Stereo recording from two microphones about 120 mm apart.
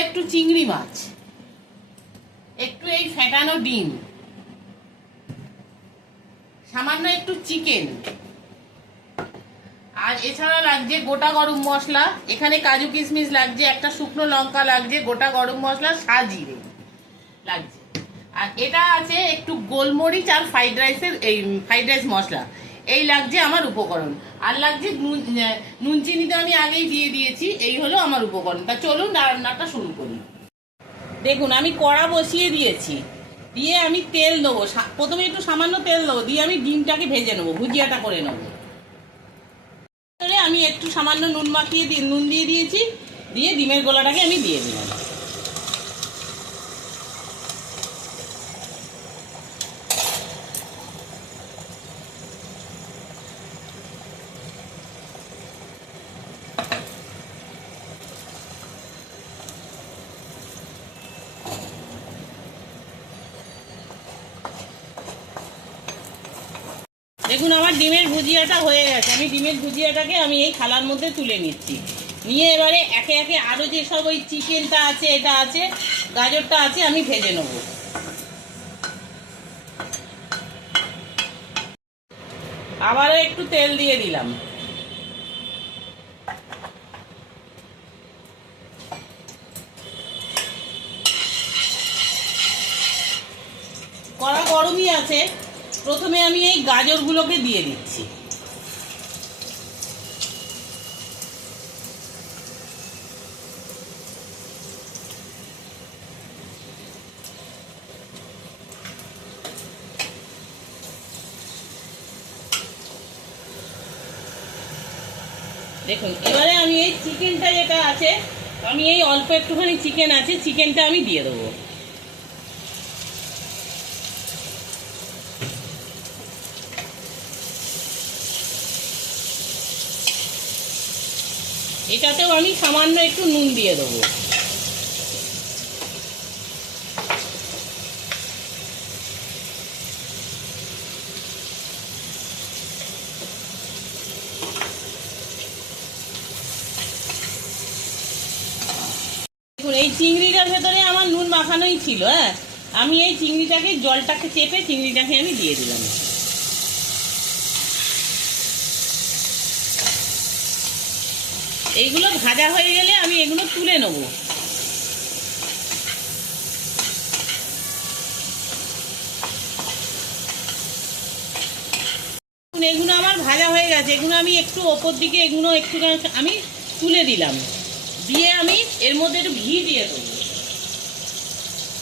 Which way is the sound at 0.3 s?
45° left (ahead or behind).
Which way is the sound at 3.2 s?
45° left (ahead or behind).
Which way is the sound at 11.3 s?
35° left (ahead or behind).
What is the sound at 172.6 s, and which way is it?
Speech, 90° right.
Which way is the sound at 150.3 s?
35° right (ahead or behind).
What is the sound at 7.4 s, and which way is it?
A woman's voice, 45° left (ahead or behind).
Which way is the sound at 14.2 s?
25° left (ahead or behind).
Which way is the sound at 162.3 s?
90° right.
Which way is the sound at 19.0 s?
20° left (ahead or behind).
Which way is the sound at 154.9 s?
90° right.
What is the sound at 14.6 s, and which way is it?
A woman's voice, 15° left (ahead or behind).